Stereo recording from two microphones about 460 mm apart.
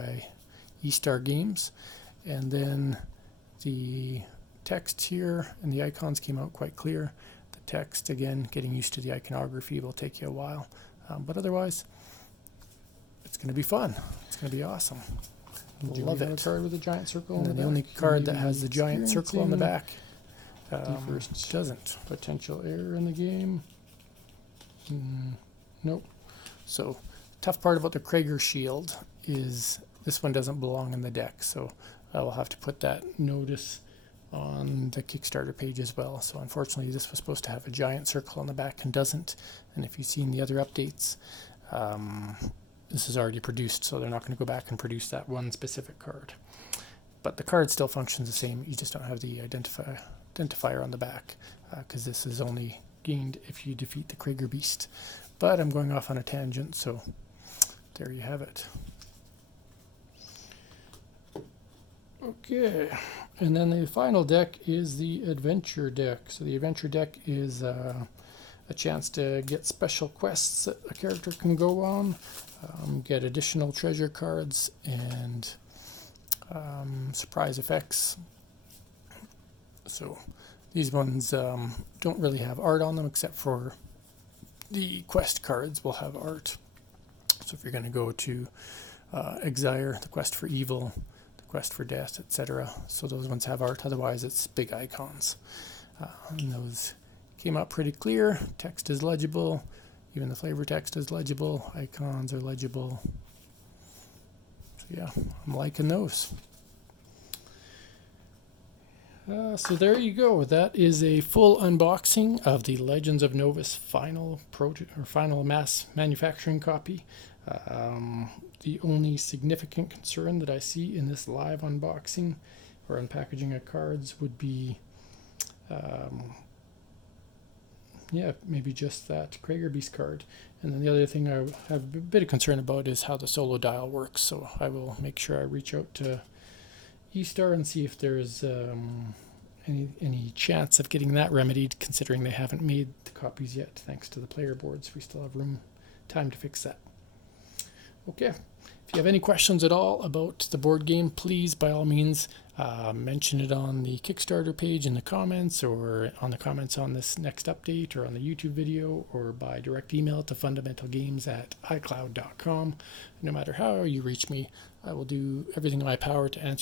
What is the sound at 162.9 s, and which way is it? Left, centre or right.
Speech, centre.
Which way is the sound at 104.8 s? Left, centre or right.
Centre.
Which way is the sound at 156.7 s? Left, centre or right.
Centre.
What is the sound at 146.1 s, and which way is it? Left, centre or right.
Speech, centre.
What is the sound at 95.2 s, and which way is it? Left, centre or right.
Whispering, centre.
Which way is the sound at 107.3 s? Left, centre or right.
Centre.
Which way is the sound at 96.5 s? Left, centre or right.
Centre.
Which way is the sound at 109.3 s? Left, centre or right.
Centre.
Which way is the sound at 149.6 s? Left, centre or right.
Centre.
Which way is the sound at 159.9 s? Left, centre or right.
Centre.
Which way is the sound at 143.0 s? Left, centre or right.
Centre.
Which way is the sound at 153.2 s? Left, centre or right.
Centre.